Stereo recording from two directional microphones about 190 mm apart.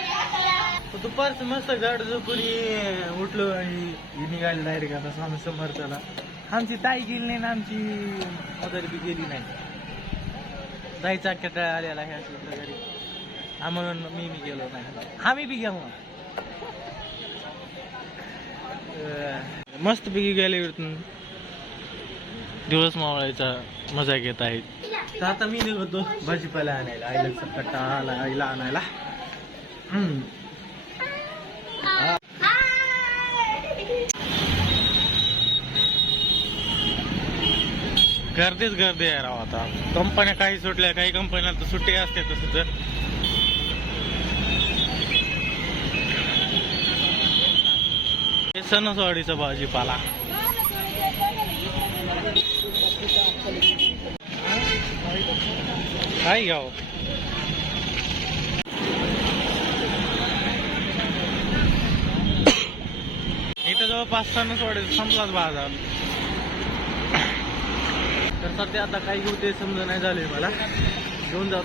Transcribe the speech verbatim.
दुपारचं मस्त गाड झोपुरी उठलो आणि निघाली डायरेक्ट आता स्वामी समर्थाला. आमची ताई गेली नाही ना, आमची मदर बी गेली नाही. जायचा कटाळा आलेला आहे अशी घरी, म्हणून मी बी गेलो नाही. आम्ही बी गेलो मस्त पैकी गेले दिवस मावळायचा मजा घेत आहेत. तर आता मी निघतो भाजीपाला आणायला, आईला कट्टा आला आईला आणायला. गर्दीच गर्दी आहे राव. आता कंपन्या काही सुटल्या, काही कंपन्या तर सुट्टी असते तसं. तर सणसवाडीचा भाजीपाला काय घ्यावं. इथं जवळपास सणसवाडीचा संपलाच बाजार. तर सध्या आता काही होते समजा नाही झाले मला, घेऊन जातो.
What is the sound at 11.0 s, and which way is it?
Speech, centre (ahead or behind).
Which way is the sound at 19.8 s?
5° left (ahead or behind).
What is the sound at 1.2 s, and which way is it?
Speech, centre (ahead or behind).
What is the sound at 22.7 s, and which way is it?
A man's voice, 10° left (ahead or behind).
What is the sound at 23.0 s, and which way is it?
Speech, 25° left (ahead or behind).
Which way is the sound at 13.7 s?
5° right (ahead or behind).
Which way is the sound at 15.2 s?
5° right (ahead or behind).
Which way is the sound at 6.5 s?
10° right (ahead or behind).